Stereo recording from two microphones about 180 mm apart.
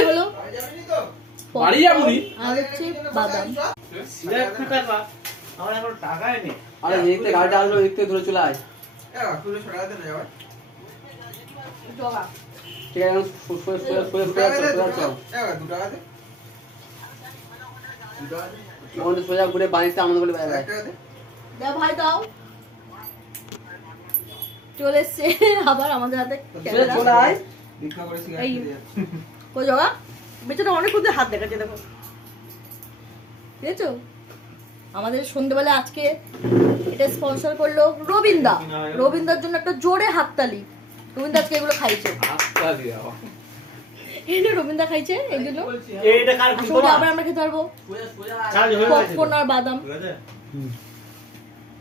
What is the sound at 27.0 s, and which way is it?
Speech, 15° left (ahead or behind).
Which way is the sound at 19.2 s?
15° left (ahead or behind).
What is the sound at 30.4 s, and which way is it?
Speech, 10° left (ahead or behind).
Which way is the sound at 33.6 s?
15° right (ahead or behind).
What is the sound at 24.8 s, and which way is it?
A woman's voice, 30° right (ahead or behind).